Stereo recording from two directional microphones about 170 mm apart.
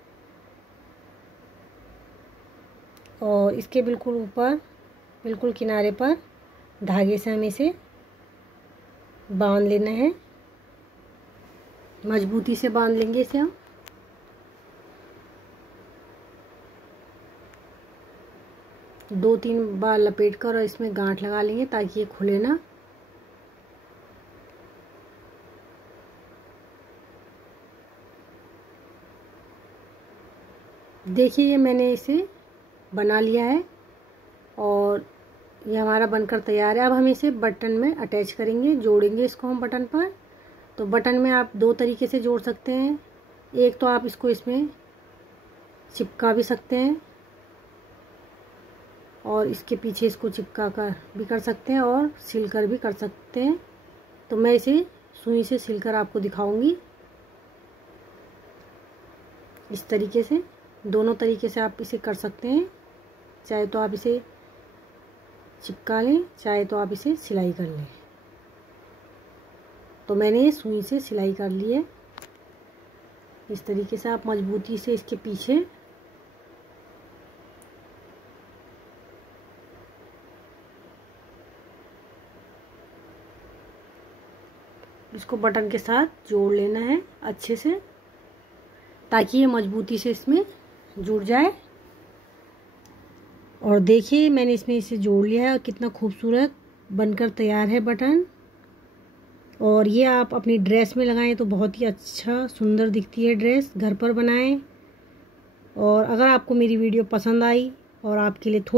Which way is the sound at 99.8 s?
5° right (ahead or behind).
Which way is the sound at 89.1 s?
10° right (ahead or behind).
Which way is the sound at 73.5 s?
20° right (ahead or behind).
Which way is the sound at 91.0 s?
10° right (ahead or behind).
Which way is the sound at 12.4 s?
15° right (ahead or behind).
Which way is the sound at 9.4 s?
5° right (ahead or behind).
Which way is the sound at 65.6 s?
20° right (ahead or behind).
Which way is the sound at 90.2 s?
20° right (ahead or behind).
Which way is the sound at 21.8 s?
20° right (ahead or behind).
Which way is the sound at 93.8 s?
Centre (ahead or behind).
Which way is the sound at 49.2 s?
15° right (ahead or behind).